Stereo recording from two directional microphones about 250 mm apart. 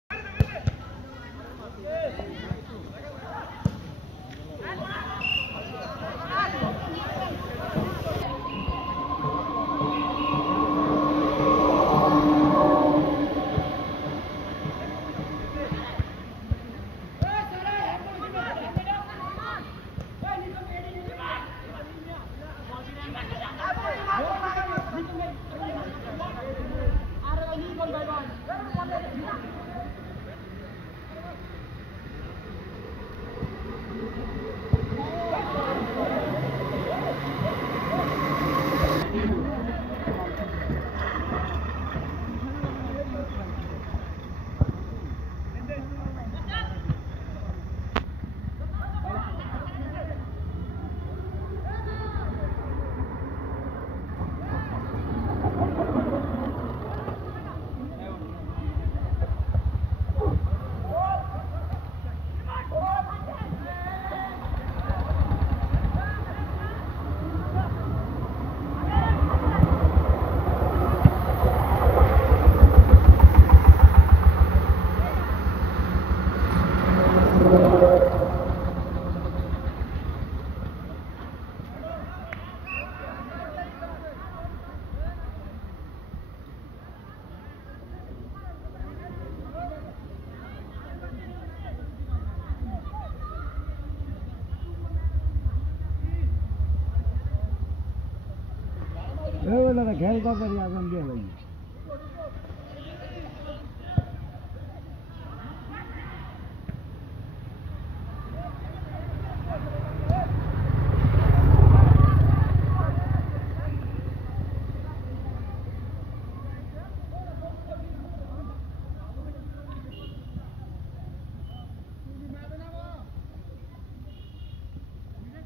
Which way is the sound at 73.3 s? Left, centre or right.
Right.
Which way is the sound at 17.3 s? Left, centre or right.
Right.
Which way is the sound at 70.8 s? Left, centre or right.
Centre.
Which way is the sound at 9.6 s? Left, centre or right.
Left.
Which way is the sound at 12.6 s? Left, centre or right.
Centre.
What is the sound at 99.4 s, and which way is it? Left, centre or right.
Speech, right.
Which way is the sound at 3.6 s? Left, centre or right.
Centre.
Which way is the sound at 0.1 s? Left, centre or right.
Centre.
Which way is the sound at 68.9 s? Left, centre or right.
Centre.